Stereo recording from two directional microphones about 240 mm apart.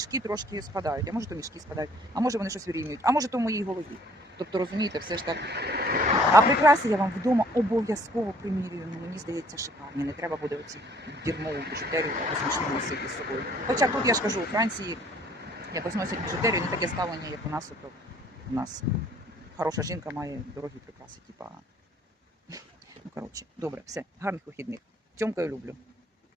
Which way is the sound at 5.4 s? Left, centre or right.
Right.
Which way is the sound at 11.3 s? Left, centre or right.
Right.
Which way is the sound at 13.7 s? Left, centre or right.
Centre.